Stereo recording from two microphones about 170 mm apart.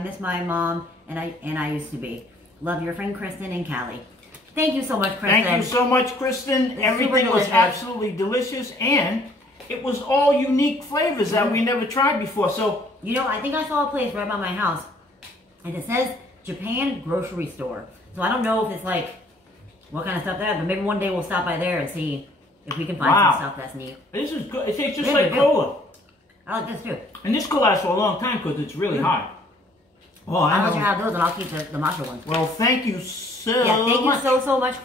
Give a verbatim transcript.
I miss my mom, and I and I used to be. Love your friend Kristen and Callie. Thank you so much, Kristen. Thank you so much, Kristen. Everything was absolutely delicious, and it was all unique flavors mm-hmm. that we never tried before. So, you know, I think I saw a place right by my house, and it says Japan Grocery Store. So I don't know if it's like what kind of stuff they have, but maybe one day we'll stop by there and see if we can find wow. some stuff that's neat. This is good. It tastes just really like cola. I like this too. And this could last for a long time because it's really mm. hot. Oh, I I'll let you have those, and I'll keep the, the matcha ones. Well, thank you so much. Yeah, thank you much. so, so much.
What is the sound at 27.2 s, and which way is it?
Speech, 20° left (ahead or behind).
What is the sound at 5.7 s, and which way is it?
A man's voice, 15° left (ahead or behind).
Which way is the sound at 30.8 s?
10° right (ahead or behind).